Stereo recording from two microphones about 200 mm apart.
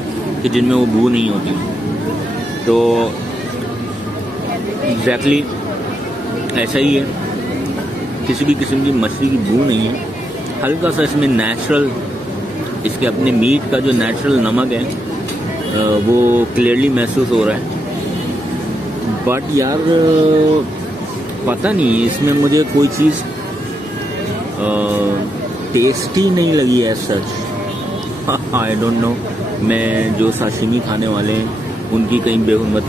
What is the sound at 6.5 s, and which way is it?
Speech, 5° right (ahead or behind).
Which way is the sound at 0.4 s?
Centre (ahead or behind).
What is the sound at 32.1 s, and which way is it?
Speech, 10° right (ahead or behind).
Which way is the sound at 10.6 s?
5° right (ahead or behind).